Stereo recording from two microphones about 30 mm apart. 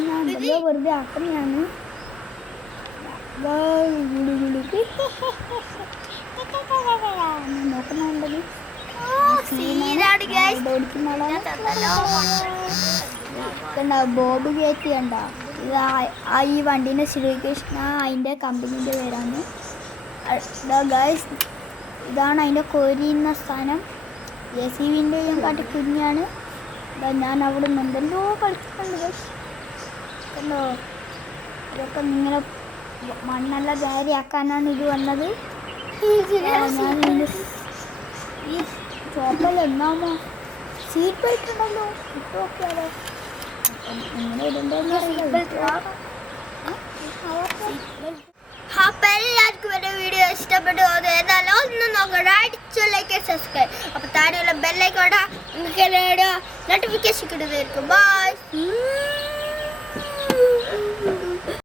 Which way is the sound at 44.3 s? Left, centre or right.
Centre.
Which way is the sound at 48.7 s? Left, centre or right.
Centre.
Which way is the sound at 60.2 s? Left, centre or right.
Centre.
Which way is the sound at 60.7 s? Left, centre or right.
Centre.